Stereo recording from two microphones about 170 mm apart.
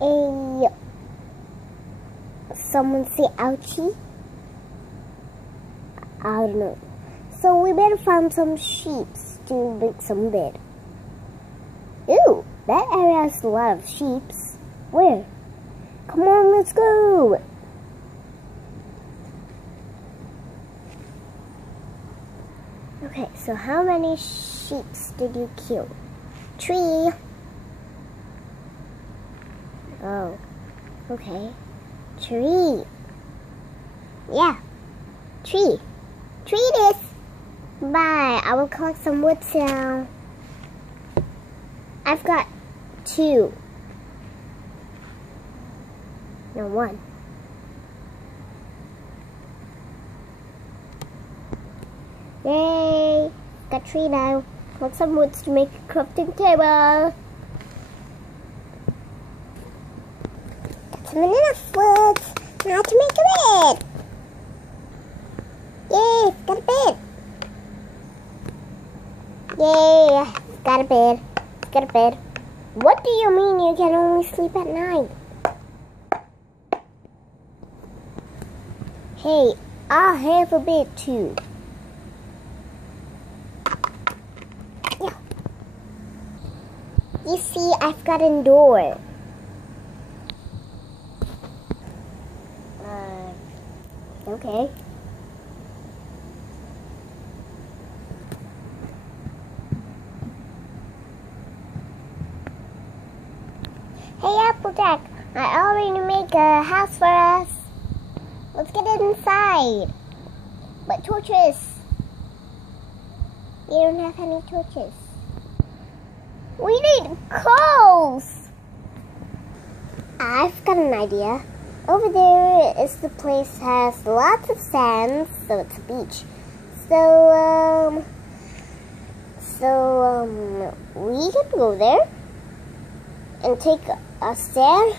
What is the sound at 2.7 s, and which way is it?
Speech, 10° right (ahead or behind).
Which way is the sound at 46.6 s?
5° right (ahead or behind).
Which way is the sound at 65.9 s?
10° left (ahead or behind).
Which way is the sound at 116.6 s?
5° right (ahead or behind).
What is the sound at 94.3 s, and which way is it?
A child's voice, 5° left (ahead or behind).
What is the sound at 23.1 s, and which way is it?
Speech, 5° right (ahead or behind).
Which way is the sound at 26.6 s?
5° left (ahead or behind).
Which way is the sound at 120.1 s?
5° left (ahead or behind).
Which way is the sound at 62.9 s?
5° left (ahead or behind).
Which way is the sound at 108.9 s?
5° right (ahead or behind).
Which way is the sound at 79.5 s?
Centre (ahead or behind).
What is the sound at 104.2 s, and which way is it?
A child's voice, 5° right (ahead or behind).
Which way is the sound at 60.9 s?
5° left (ahead or behind).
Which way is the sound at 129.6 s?
5° left (ahead or behind).